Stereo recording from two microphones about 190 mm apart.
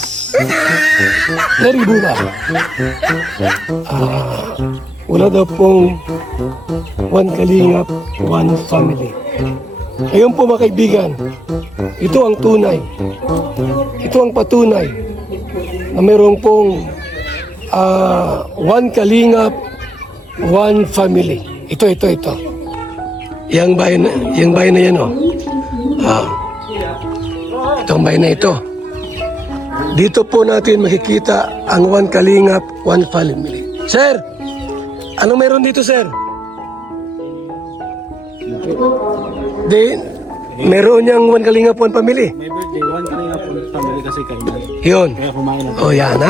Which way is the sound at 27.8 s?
5° right (ahead or behind).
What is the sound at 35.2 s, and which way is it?
Speech, 30° right (ahead or behind).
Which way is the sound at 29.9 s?
20° right (ahead or behind).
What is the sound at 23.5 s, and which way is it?
A man's voice, 5° right (ahead or behind).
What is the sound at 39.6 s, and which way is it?
A man's voice, 20° right (ahead or behind).